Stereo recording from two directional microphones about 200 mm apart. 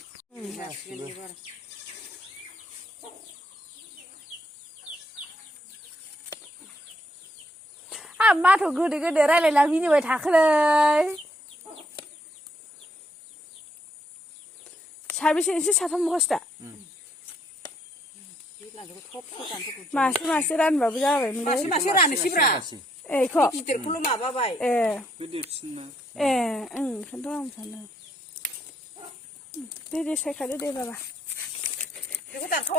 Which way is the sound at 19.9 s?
5° left (ahead or behind).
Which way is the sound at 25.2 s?
30° right (ahead or behind).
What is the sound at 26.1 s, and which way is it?
Speech, centre (ahead or behind).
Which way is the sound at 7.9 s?
Centre (ahead or behind).